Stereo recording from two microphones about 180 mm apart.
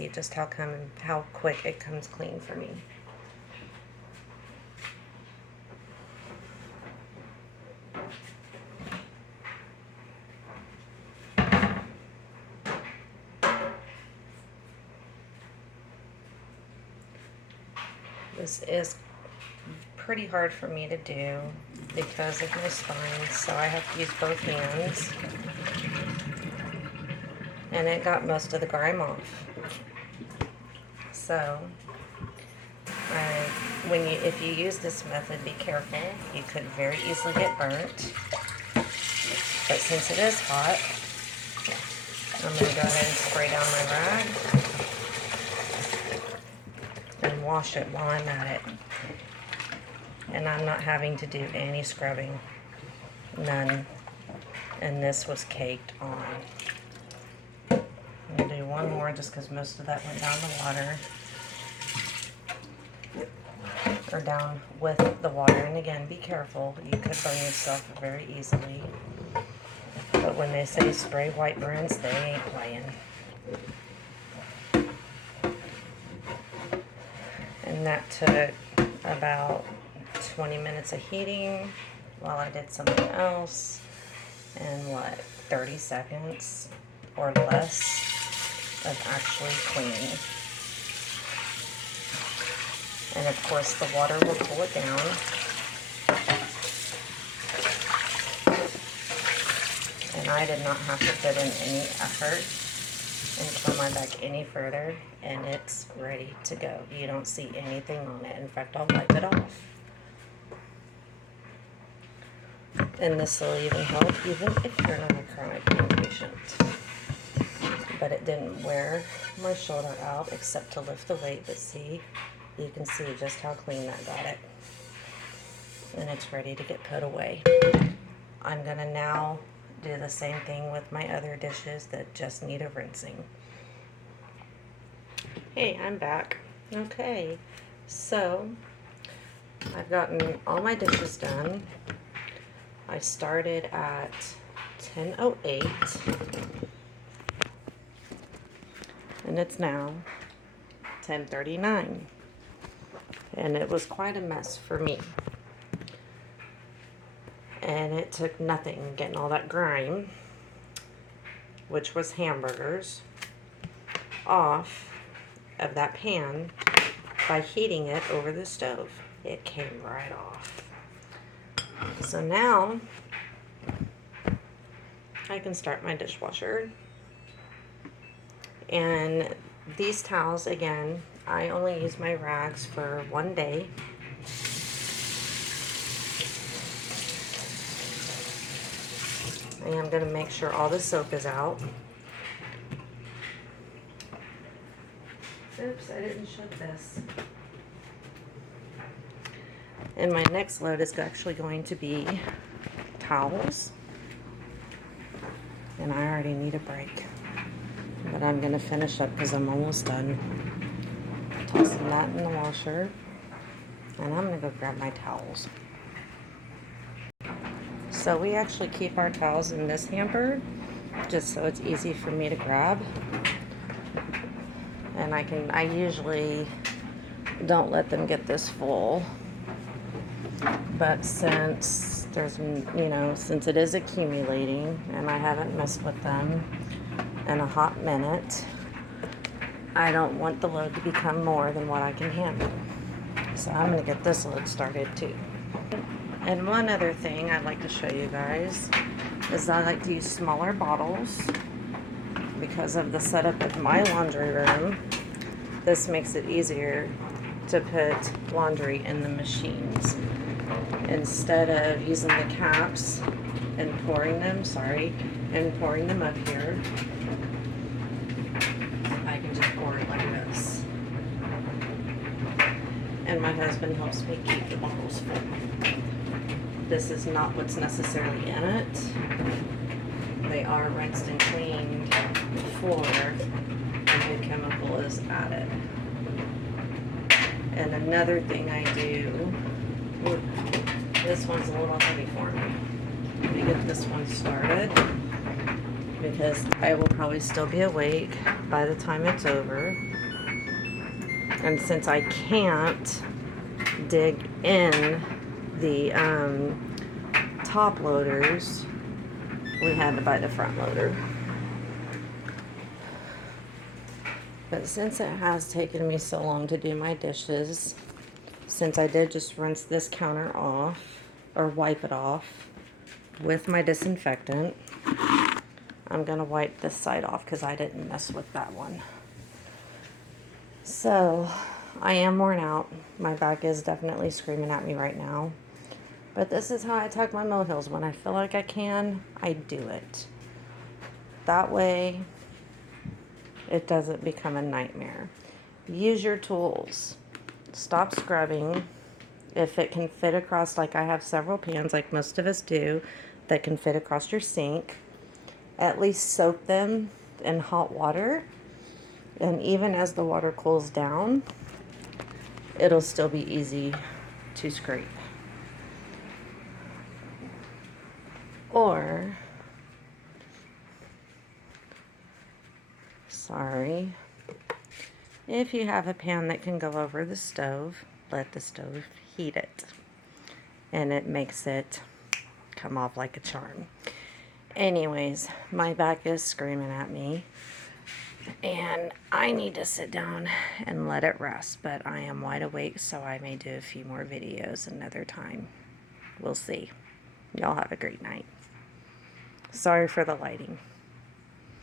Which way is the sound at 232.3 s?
20° right (ahead or behind).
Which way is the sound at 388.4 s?
Centre (ahead or behind).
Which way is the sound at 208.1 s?
35° right (ahead or behind).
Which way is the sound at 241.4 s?
25° right (ahead or behind).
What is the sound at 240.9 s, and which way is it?
Speech, 10° right (ahead or behind).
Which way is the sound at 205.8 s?
15° right (ahead or behind).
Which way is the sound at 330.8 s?
15° right (ahead or behind).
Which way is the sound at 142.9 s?
20° right (ahead or behind).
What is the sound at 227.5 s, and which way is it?
A woman's voice, 25° right (ahead or behind).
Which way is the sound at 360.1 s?
35° right (ahead or behind).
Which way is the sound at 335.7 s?
15° right (ahead or behind).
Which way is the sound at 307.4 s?
15° right (ahead or behind).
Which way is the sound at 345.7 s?
10° right (ahead or behind).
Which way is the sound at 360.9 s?
25° right (ahead or behind).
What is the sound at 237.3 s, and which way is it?
Speech, 15° right (ahead or behind).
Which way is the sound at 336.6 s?
20° right (ahead or behind).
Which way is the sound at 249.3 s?
15° right (ahead or behind).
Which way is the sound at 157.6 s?
10° right (ahead or behind).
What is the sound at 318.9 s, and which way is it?
Speech, 25° right (ahead or behind).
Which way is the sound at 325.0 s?
90° left.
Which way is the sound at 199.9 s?
25° right (ahead or behind).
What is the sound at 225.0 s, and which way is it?
A woman's voice, 15° right (ahead or behind).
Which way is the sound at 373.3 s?
20° right (ahead or behind).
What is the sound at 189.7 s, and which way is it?
Speech, 10° right (ahead or behind).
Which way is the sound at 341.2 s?
15° right (ahead or behind).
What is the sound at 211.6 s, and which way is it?
Speech, 25° right (ahead or behind).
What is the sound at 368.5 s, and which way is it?
A woman's voice, 10° right (ahead or behind).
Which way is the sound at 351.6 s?
45° right (ahead or behind).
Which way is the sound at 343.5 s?
15° right (ahead or behind).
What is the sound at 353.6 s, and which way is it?
A woman's voice, 15° right (ahead or behind).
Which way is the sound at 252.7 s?
10° right (ahead or behind).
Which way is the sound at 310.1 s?
15° right (ahead or behind).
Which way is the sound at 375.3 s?
10° right (ahead or behind).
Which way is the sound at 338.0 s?
5° right (ahead or behind).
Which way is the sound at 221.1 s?
35° right (ahead or behind).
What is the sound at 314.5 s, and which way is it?
A woman's voice, 20° right (ahead or behind).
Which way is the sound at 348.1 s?
10° right (ahead or behind).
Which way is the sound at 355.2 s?
20° right (ahead or behind).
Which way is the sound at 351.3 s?
25° right (ahead or behind).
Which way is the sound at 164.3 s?
15° right (ahead or behind).